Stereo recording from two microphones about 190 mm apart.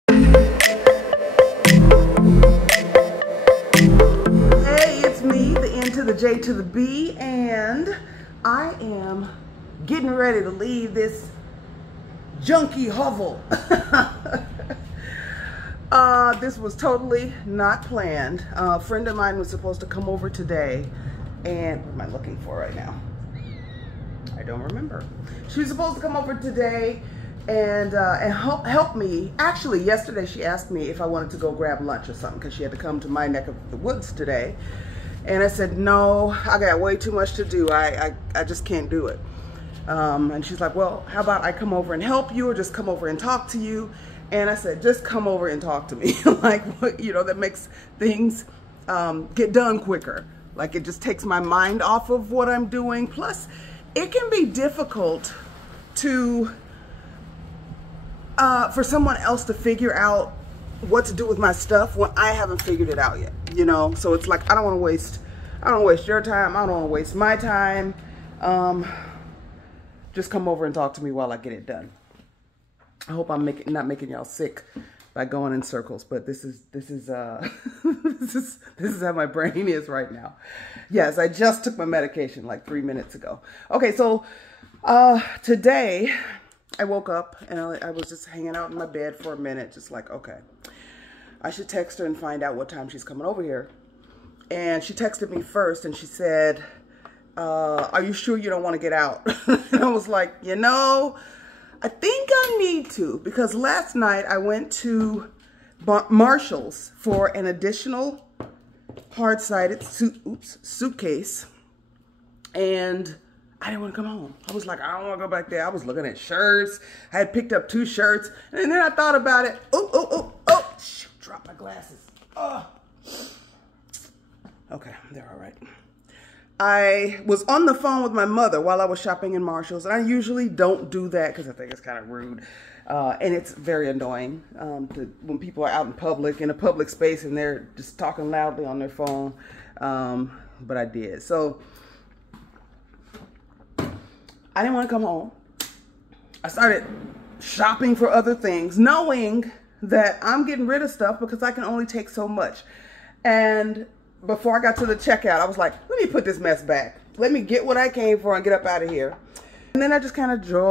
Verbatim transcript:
J to the B, and I am getting ready to leave this junkie hovel. uh, this was totally not planned. Uh, a friend of mine was supposed to come over today, and what am I looking for right now? I don't remember. She was supposed to come over today and uh, and help help me. Actually, yesterday she asked me if I wanted to go grab lunch or something because she had to come to my neck of the woods today. And I said, no, I got way too much to do. I, I, I just can't do it. Um, and she's like, well, how about I come over and help you or just come over and talk to you? And I said, just come over and talk to me. Like, you know, that makes things um, get done quicker. Like, it just takes my mind off of what I'm doing. Plus, it can be difficult to, uh, for someone else to figure out what to do with my stuff when I haven't figured it out yet, you know? So it's like, I don't want to waste, I don't want to waste your time. I don't want to waste my time. Um, just come over and talk to me while I get it done. I hope I'm making, not making y'all sick by going in circles, but this is, this is, uh, this is, this is how my brain is right now. Yes, I just took my medication like three minutes ago. Okay. So, uh, today I woke up and I, I was just hanging out in my bed for a minute, just like, okay, I should text her and find out what time she's coming over here. And she texted me first and she said, uh, are you sure you don't want to get out? And I was like, you know, I think I need to, because last night I went to Marshall's for an additional hard-sided suit, oops, suitcase, and I didn't want to come home. I was like, I don't want to go back there. I was looking at shirts. I had picked up two shirts, and then I thought about it. Oh, oh, oh, oh, shoot, dropped my glasses. Oh. Okay, they're all right. I was on the phone with my mother while I was shopping in Marshall's, and I usually don't do that because I think it's kind of rude. Uh, and it's very annoying um, to, when people are out in public, in a public space, and they're just talking loudly on their phone. Um, but I did. So I didn't want to come home. I started shopping for other things, knowing that I'm getting rid of stuff because I can only take so much. And before I got to the checkout, I was like, let me put this mess back. Let me get what I came for and get up out of here. And then I just kind of drove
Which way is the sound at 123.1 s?
15° right (ahead or behind).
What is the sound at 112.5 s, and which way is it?
Speech, 10° left (ahead or behind).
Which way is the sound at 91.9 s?
Centre (ahead or behind).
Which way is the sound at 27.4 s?
5° left (ahead or behind).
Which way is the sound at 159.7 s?
5° left (ahead or behind).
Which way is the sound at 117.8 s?
5° left (ahead or behind).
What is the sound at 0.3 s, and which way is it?
Music, centre (ahead or behind).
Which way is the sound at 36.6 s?
5° left (ahead or behind).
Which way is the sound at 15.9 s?
Centre (ahead or behind).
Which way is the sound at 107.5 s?
20° right (ahead or behind).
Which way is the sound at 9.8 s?
5° left (ahead or behind).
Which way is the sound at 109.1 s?
20° right (ahead or behind).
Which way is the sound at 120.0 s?
25° right (ahead or behind).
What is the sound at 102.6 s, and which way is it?
Speech, 10° right (ahead or behind).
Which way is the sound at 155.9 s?
15° left (ahead or behind).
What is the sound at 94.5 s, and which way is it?
Speech, centre (ahead or behind).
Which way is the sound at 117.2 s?
15° right (ahead or behind).